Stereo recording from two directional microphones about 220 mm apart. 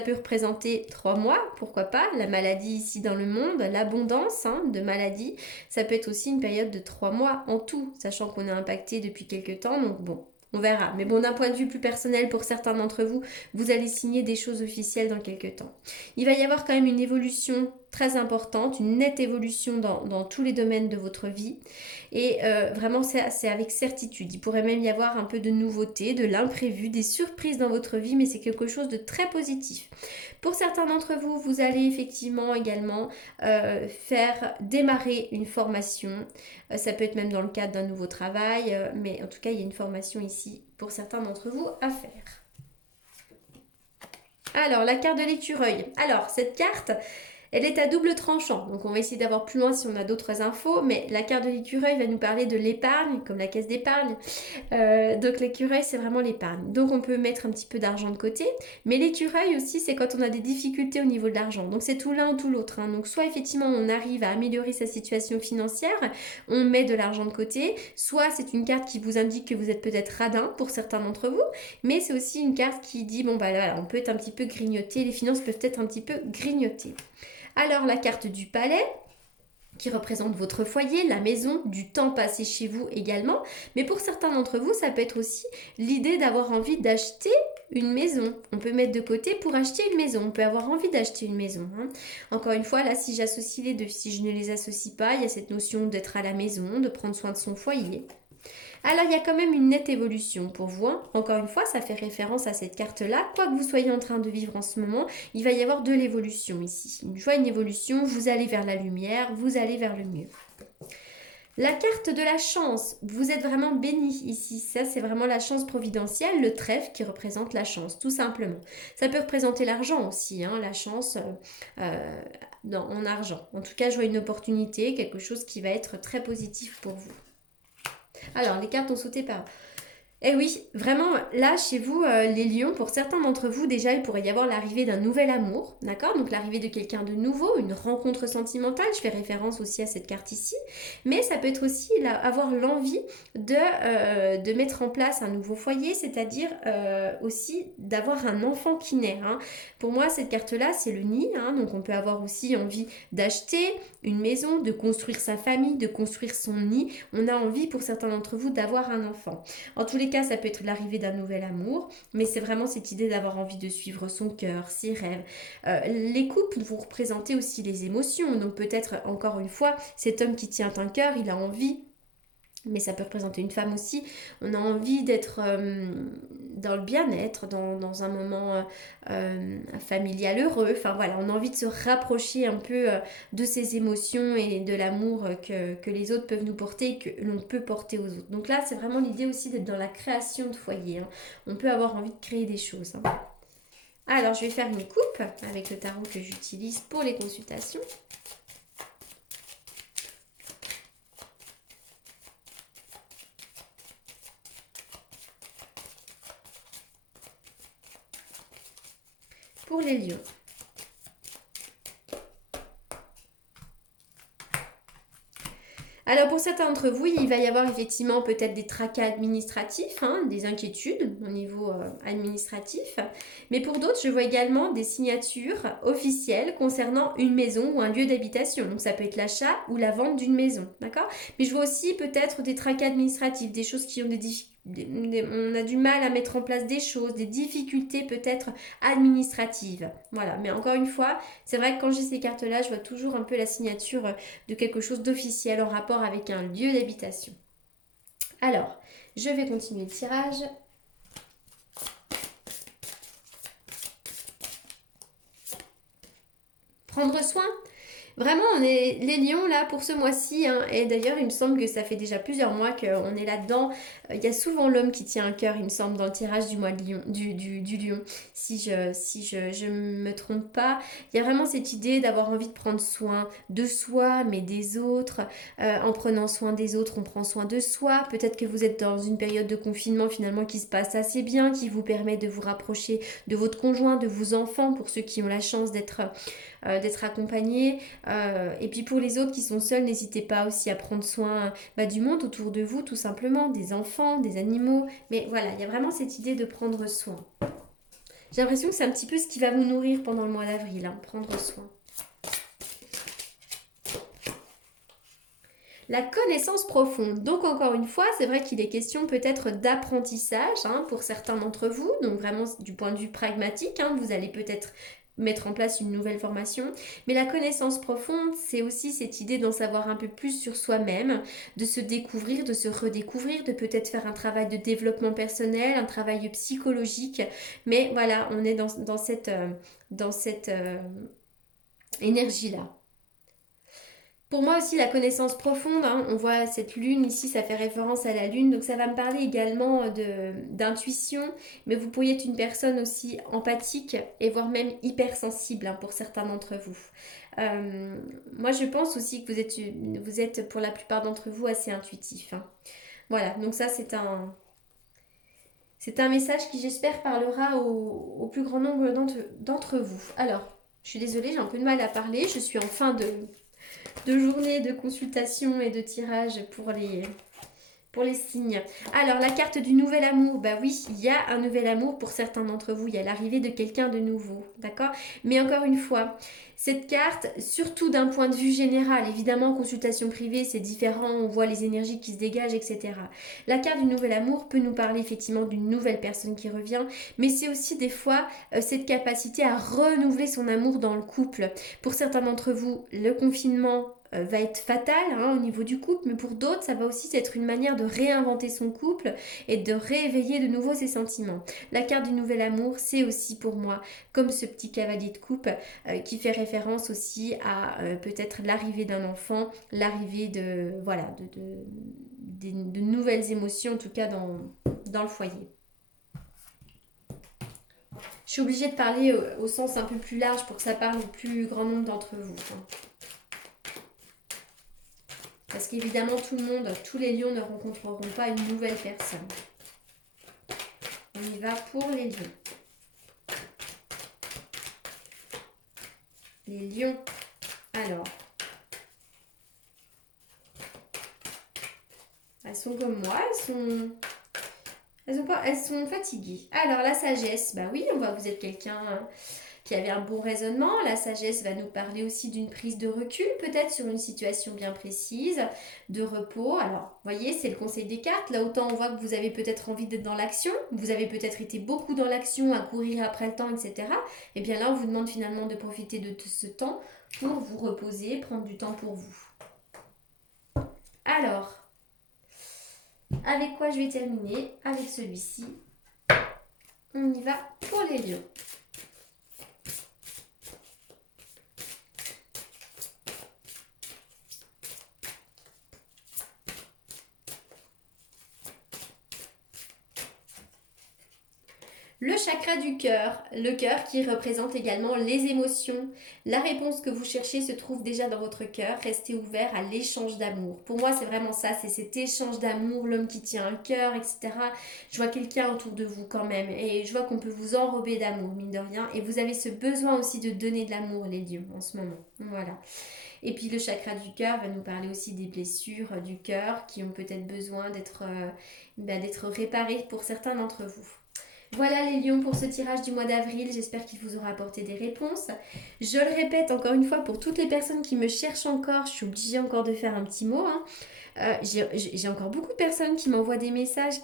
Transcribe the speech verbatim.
peut représenter trois mois, pourquoi pas, la maladie ici dans le monde, l'abondance hein, de maladies, ça peut être aussi une période de trois mois en tout, sachant qu'on est impacté depuis quelques temps, donc bon, on verra. Mais bon, d'un point de vue plus personnel, pour certains d'entre vous, vous allez signer des choses officielles dans quelques temps. Il va y avoir quand même une évolution très importante, une nette évolution dans, dans tous les domaines de votre vie. Et euh, vraiment, c'est, c'est avec certitude. Il pourrait même y avoir un peu de nouveauté, de l'imprévu, des surprises dans votre vie, mais c'est quelque chose de très positif. Pour certains d'entre vous, vous allez effectivement également euh, faire démarrer une formation. Euh, ça peut être même dans le cadre d'un nouveau travail, euh, mais en tout cas, il y a une formation ici pour certains d'entre vous à faire. Alors, la carte de l'écureuil. Alors, cette carte... elle est à double tranchant, donc on va essayer d'avoir plus loin si on a d'autres infos, mais la carte de l'écureuil va nous parler de l'épargne, comme la caisse d'épargne. Euh, donc l'écureuil, c'est vraiment l'épargne. Donc on peut mettre un petit peu d'argent de côté, mais l'écureuil aussi, c'est quand on a des difficultés au niveau de l'argent. Donc c'est tout l'un ou tout l'autre. Hein. Donc soit effectivement on arrive à améliorer sa situation financière, on met de l'argent de côté, soit c'est une carte qui vous indique que vous êtes peut-être radin pour certains d'entre vous, mais c'est aussi une carte qui dit, bon bah là, on peut être un petit peu grignoté, les finances peuvent être un petit peu grignotées. Alors la carte du palais, qui représente votre foyer, la maison, du temps passé chez vous également. Mais pour certains d'entre vous, ça peut être aussi l'idée d'avoir envie d'acheter une maison. On peut mettre de côté pour acheter une maison. On peut avoir envie d'acheter une maison. Hein. Encore une fois, là, si j'associe les deux, si je ne les associe pas, il y a cette notion d'être à la maison, de prendre soin de son foyer. Alors, il y a quand même une nette évolution pour vous. Hein. Encore une fois, ça fait référence à cette carte-là. Quoi que vous soyez en train de vivre en ce moment, il va y avoir de l'évolution ici. Une fois une évolution, vous allez vers la lumière, vous allez vers le mieux. La carte de la chance, vous êtes vraiment béni ici, ça c'est vraiment la chance providentielle, le trèfle qui représente la chance, tout simplement. Ça peut représenter l'argent aussi, hein, la chance euh, euh, dans, en argent. En tout cas, je vois une opportunité, quelque chose qui va être très positif pour vous. Alors, les cartes ont sauté par... Eh oui, vraiment, là, chez vous, euh, les lions, pour certains d'entre vous, déjà, il pourrait y avoir l'arrivée d'un nouvel amour, d'accord? Donc, l'arrivée de quelqu'un de nouveau, une rencontre sentimentale, je fais référence aussi à cette carte ici, mais ça peut être aussi là, avoir l'envie de, euh, de mettre en place un nouveau foyer, c'est-à-dire euh, aussi d'avoir un enfant qui naît. Hein. Pour moi, cette carte-là, c'est le nid, hein, donc on peut avoir aussi envie d'acheter une maison, de construire sa famille, de construire son nid. On a envie, pour certains d'entre vous, d'avoir un enfant. En tous les cas, ça peut être l'arrivée d'un nouvel amour, mais c'est vraiment cette idée d'avoir envie de suivre son cœur, ses rêves. Euh, les couples vous représentez aussi les émotions, donc peut-être encore une fois, cet homme qui tient un cœur, il a envie, mais ça peut représenter une femme aussi, on a envie d'être euh, dans le bien-être, dans, dans un moment euh, familial heureux, enfin voilà, on a envie de se rapprocher un peu euh, de ces émotions et de l'amour que, que les autres peuvent nous porter et que l'on peut porter aux autres. Donc là, c'est vraiment l'idée aussi d'être dans la création de foyer, hein. On peut avoir envie de créer des choses. Hein. Alors, je vais faire une coupe avec le tarot que j'utilise pour les consultations. Pour les lions. Alors pour certains d'entre vous, il va y avoir effectivement peut-être des tracas administratifs, hein, des inquiétudes au niveau euh, administratif. Mais pour d'autres, je vois également des signatures officielles concernant une maison ou un lieu d'habitation. Donc ça peut être l'achat ou la vente d'une maison, d'accord? Mais je vois aussi peut-être des tracas administratifs, des choses qui ont des difficultés. On a du mal à mettre en place des choses, des difficultés peut-être administratives. Voilà, mais encore une fois, c'est vrai que quand j'ai ces cartes-là, je vois toujours un peu la signature de quelque chose d'officiel en rapport avec un lieu d'habitation. Alors, je vais continuer le tirage. Prendre soin. Vraiment, on est les lions là pour ce mois-ci, hein, et d'ailleurs il me semble que ça fait déjà plusieurs mois qu'on est là-dedans. Il y a souvent l'homme qui tient un cœur, il me semble, dans le tirage du mois de lion, du, du, du lion. si je si je, je me trompe pas. Il y a vraiment cette idée d'avoir envie de prendre soin de soi, mais des autres. Euh, en prenant soin des autres, on prend soin de soi. Peut-être que vous êtes dans une période de confinement finalement qui se passe assez bien, qui vous permet de vous rapprocher de votre conjoint, de vos enfants, pour ceux qui ont la chance d'être euh, d'être accompagnés. Euh, et puis pour les autres qui sont seuls, n'hésitez pas aussi à prendre soin bah, du monde autour de vous, tout simplement, des enfants, des animaux. Mais voilà, il y a vraiment cette idée de prendre soin. J'ai l'impression que c'est un petit peu ce qui va vous nourrir pendant le mois d'avril, hein, prendre soin. La connaissance profonde. Donc encore une fois, c'est vrai qu'il est question peut-être d'apprentissage hein, pour certains d'entre vous. Donc vraiment du point de vue pragmatique, hein, vous allez peut-être mettre en place une nouvelle formation. Mais la connaissance profonde, c'est aussi cette idée d'en savoir un peu plus sur soi-même, de se découvrir, de se redécouvrir, de peut-être faire un travail de développement personnel, un travail psychologique. Mais voilà, on est dans, dans cette, euh, dans cette euh, énergie-là. Pour moi aussi, la connaissance profonde, hein, on voit cette lune ici, ça fait référence à la lune, donc ça va me parler également de, d'intuition, mais vous pourriez être une personne aussi empathique et voire même hypersensible hein, pour certains d'entre vous. Euh, moi, je pense aussi que vous êtes, vous êtes pour la plupart d'entre vous assez intuitif. Hein. Voilà, donc ça c'est un... C'est un message qui j'espère parlera au, au plus grand nombre d'entre, d'entre vous. Alors, je suis désolée, j'ai un peu de mal à parler, je suis en fin de... de journée de consultation et de tirage pour les, pour les signes. Alors, la carte du nouvel amour, bah oui, il y a un nouvel amour pour certains d'entre vous, il y a l'arrivée de quelqu'un de nouveau, d'accord? Mais encore une fois, cette carte, surtout d'un point de vue général, évidemment, consultation privée, c'est différent, on voit les énergies qui se dégagent, et cetera. La carte du nouvel amour peut nous parler effectivement d'une nouvelle personne qui revient, mais c'est aussi des fois euh, cette capacité à renouveler son amour dans le couple. Pour certains d'entre vous, le confinement euh, va être fatal hein, au niveau du couple, mais pour d'autres, ça va aussi être une manière de réinventer son couple et de rééveiller de nouveau ses sentiments. La carte du nouvel amour, c'est aussi pour moi, comme ce petit cavalier de coupe euh, qui fait référence aussi à euh, peut-être l'arrivée d'un enfant, l'arrivée de, voilà, de, de, de, de nouvelles émotions, en tout cas dans, dans le foyer. Je suis obligée de parler au, au sens un peu plus large pour que ça parle au plus grand nombre d'entre vous. Hein. Parce qu'évidemment, tout le monde, tous les lions ne rencontreront pas une nouvelle personne. On y va pour les lions. Les lions. Alors. Elles sont comme moi, elles sont... Elles sont, pas... elles sont fatiguées. Alors, la sagesse, bah oui, on voit que vous êtes quelqu'un... Hein, qui avait un bon raisonnement. La sagesse va nous parler aussi d'une prise de recul, peut-être sur une situation bien précise, de repos. Alors, vous voyez, c'est le conseil des cartes. Là, autant on voit que vous avez peut-être envie d'être dans l'action, vous avez peut-être été beaucoup dans l'action, à courir après le temps, et cetera. Et bien là, on vous demande finalement de profiter de ce temps pour vous reposer, prendre du temps pour vous. Alors, avec quoi je vais terminer? Avec celui-ci. On y va pour les lions. Le chakra du cœur, le cœur qui représente également les émotions. La réponse que vous cherchez se trouve déjà dans votre cœur. Restez ouvert à l'échange d'amour. Pour moi, c'est vraiment ça, c'est cet échange d'amour, l'homme qui tient un cœur, et cetera. Je vois quelqu'un autour de vous quand même et je vois qu'on peut vous enrober d'amour, mine de rien. Et vous avez ce besoin aussi de donner de l'amour, les lions, en ce moment. Voilà. Et puis le chakra du cœur va nous parler aussi des blessures du cœur qui ont peut-être besoin d'être euh, ben, d'être réparées pour certains d'entre vous. Voilà les lions pour ce tirage du mois d'avril, j'espère qu'il vous aura apporté des réponses. Je le répète encore une fois pour toutes les personnes qui me cherchent encore, je suis obligée encore de faire un petit mot. Hein. Euh, j'ai, j'ai encore beaucoup de personnes qui m'envoient des messages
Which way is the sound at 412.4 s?
40° right (ahead or behind).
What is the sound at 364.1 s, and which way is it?
A woman's voice, 45° right (ahead or behind).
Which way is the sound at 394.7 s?
40° right (ahead or behind).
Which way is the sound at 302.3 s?
25° right (ahead or behind).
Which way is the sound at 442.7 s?
40° right (ahead or behind).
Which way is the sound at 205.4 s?
25° right (ahead or behind).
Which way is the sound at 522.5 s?
45° right (ahead or behind).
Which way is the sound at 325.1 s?
45° right (ahead or behind).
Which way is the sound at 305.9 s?
45° right (ahead or behind).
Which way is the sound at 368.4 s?
45° right (ahead or behind).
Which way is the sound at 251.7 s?
25° right (ahead or behind).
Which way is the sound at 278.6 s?
45° right (ahead or behind).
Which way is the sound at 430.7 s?
25° right (ahead or behind).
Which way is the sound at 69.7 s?
45° right (ahead or behind).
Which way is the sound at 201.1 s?
25° right (ahead or behind).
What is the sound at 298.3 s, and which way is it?
A woman's voice, 40° right (ahead or behind).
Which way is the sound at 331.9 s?
45° right (ahead or behind).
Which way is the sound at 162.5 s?
40° right (ahead or behind).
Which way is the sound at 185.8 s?
45° right (ahead or behind).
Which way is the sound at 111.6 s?
40° right (ahead or behind).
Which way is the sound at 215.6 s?
40° right (ahead or behind).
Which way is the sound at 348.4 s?
40° right (ahead or behind).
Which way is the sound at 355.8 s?
40° right (ahead or behind).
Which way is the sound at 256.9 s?
45° right (ahead or behind).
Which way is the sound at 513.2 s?
45° right (ahead or behind).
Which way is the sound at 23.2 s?
40° right (ahead or behind).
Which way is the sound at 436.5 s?
40° right (ahead or behind).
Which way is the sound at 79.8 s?
45° right (ahead or behind).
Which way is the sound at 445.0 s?
40° right (ahead or behind).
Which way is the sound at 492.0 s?
45° right (ahead or behind).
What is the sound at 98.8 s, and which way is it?
A woman's voice, 40° right (ahead or behind).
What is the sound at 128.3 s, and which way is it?
A woman's voice, 45° right (ahead or behind).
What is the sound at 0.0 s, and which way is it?
Speech, 45° right (ahead or behind).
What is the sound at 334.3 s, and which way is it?
A woman's voice, 45° right (ahead or behind).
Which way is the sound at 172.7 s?
40° right (ahead or behind).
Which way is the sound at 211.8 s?
20° right (ahead or behind).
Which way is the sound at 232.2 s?
45° right (ahead or behind).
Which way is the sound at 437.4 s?
25° right (ahead or behind).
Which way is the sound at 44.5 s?
45° right (ahead or behind).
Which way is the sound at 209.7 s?
45° right (ahead or behind).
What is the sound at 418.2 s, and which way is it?
Speech, 50° right (ahead or behind).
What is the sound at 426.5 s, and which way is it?
Speech, 45° right (ahead or behind).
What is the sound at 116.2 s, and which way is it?
A woman's voice, 45° right (ahead or behind).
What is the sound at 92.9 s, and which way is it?
A woman's voice, 45° right (ahead or behind).